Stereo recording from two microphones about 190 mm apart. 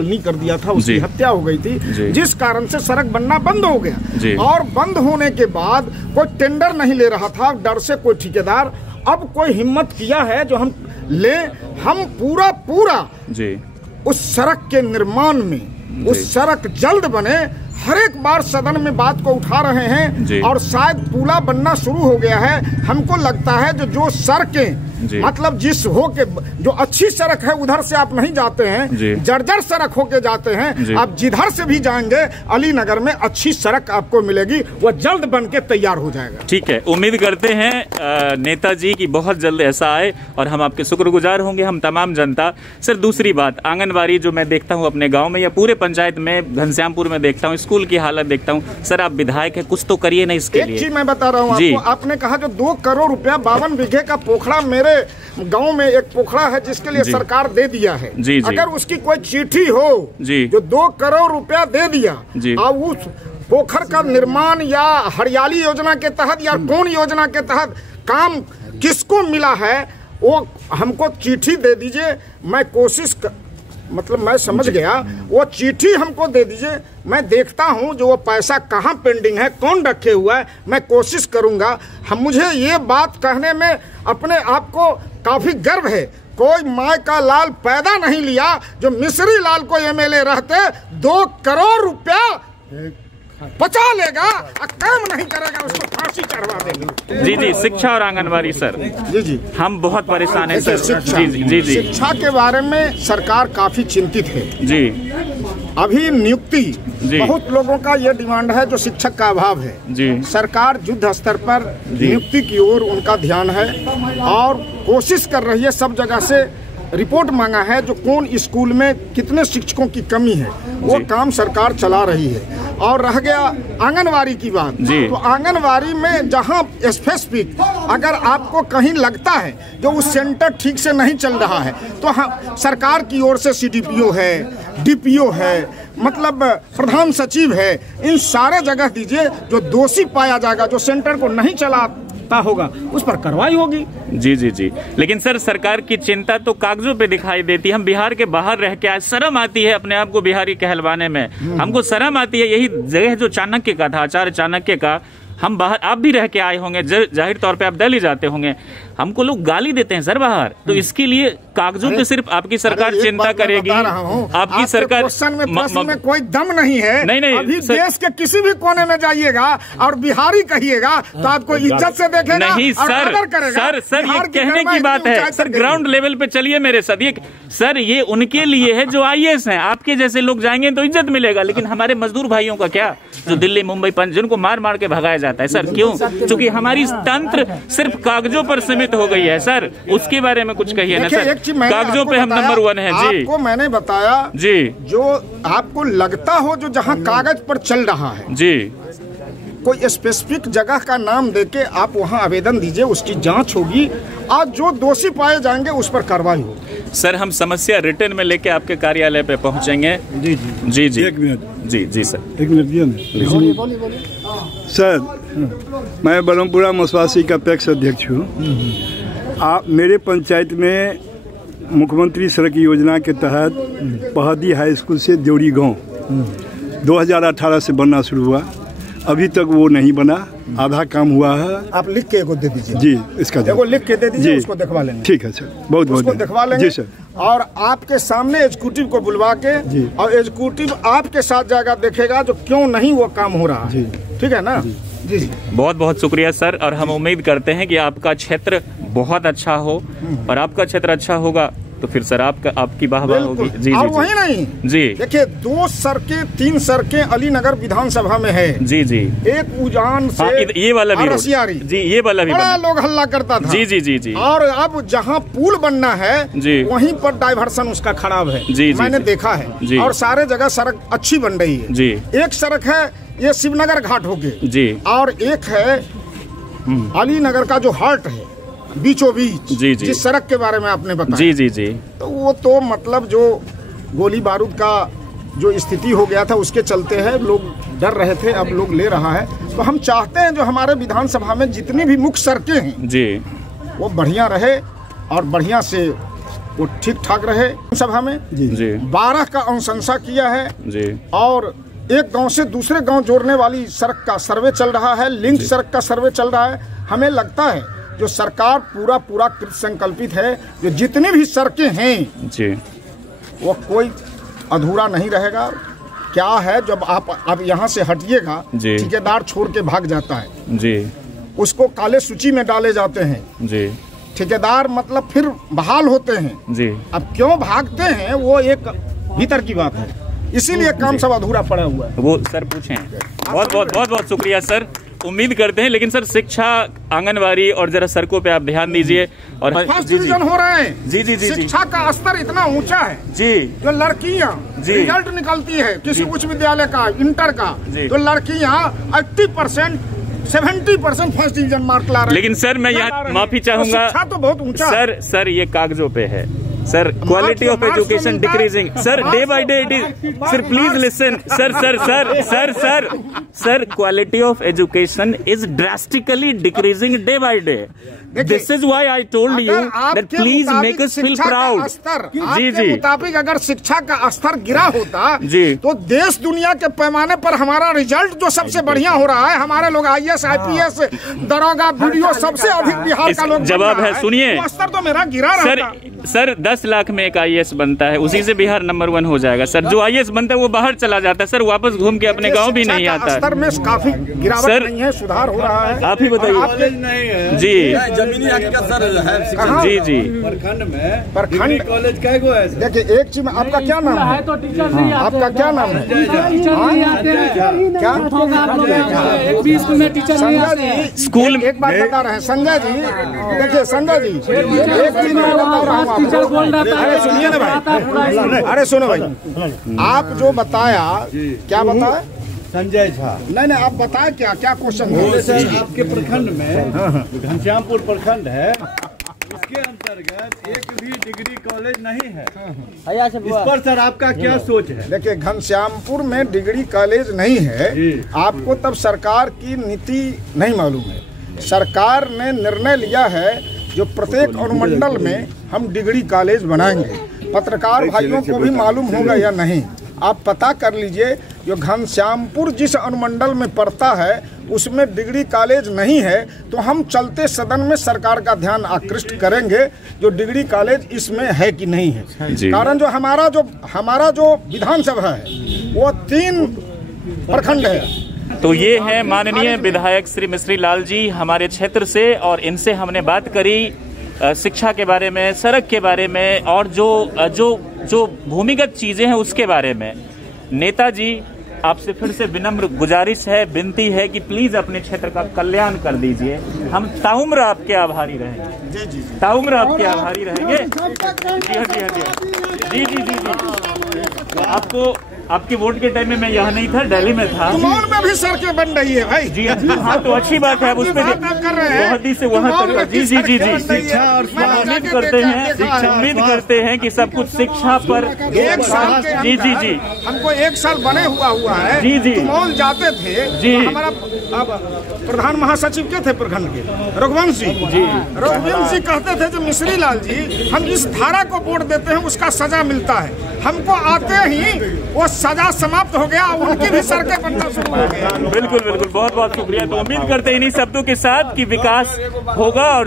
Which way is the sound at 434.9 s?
5° right (ahead or behind).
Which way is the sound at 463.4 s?
Centre (ahead or behind).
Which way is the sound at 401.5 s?
55° left (ahead or behind).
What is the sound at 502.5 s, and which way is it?
Speech, 5° right (ahead or behind).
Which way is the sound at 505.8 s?
45° right (ahead or behind).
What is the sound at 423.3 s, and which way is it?
Speech, 45° right (ahead or behind).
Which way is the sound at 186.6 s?
Centre (ahead or behind).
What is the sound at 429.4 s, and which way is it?
Speech, 50° right (ahead or behind).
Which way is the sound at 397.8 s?
70° left (ahead or behind).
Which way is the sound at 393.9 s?
5° left (ahead or behind).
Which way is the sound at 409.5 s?
20° right (ahead or behind).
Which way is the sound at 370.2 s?
20° left (ahead or behind).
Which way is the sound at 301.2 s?
Centre (ahead or behind).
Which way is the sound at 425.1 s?
60° left (ahead or behind).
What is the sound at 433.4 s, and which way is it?
Speech, 50° left (ahead or behind).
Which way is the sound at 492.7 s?
10° left (ahead or behind).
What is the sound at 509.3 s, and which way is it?
Speech, 10° left (ahead or behind).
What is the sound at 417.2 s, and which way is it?
Chatter, centre (ahead or behind).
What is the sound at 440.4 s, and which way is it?
A man's voice, centre (ahead or behind).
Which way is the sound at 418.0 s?
10° left (ahead or behind).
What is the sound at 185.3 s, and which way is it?
Speech, centre (ahead or behind).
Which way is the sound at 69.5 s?
5° right (ahead or behind).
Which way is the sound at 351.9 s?
Centre (ahead or behind).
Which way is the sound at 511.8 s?
10° left (ahead or behind).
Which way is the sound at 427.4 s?
40° left (ahead or behind).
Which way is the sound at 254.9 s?
Centre (ahead or behind).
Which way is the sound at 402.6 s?
20° right (ahead or behind).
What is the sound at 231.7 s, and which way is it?
Speech, 15° right (ahead or behind).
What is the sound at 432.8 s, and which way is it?
Speech, 30° left (ahead or behind).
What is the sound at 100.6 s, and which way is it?
Speech, centre (ahead or behind).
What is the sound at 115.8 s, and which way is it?
A man's voice, 5° right (ahead or behind).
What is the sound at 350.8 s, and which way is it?
Speech, 25° right (ahead or behind).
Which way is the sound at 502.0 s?
10° left (ahead or behind).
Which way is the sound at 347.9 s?
5° left (ahead or behind).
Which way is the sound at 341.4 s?
5° left (ahead or behind).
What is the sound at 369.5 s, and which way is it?
Speech, 5° left (ahead or behind).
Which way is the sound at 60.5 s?
10° right (ahead or behind).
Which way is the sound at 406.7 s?
20° right (ahead or behind).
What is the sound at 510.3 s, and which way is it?
A man's voice, centre (ahead or behind).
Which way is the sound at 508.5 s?
Centre (ahead or behind).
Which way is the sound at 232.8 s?
Centre (ahead or behind).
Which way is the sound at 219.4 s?
15° left (ahead or behind).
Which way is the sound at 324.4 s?
Centre (ahead or behind).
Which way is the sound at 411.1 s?
5° left (ahead or behind).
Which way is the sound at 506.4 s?
10° left (ahead or behind).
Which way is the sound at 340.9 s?
20° left (ahead or behind).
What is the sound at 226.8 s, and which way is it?
Speech, centre (ahead or behind).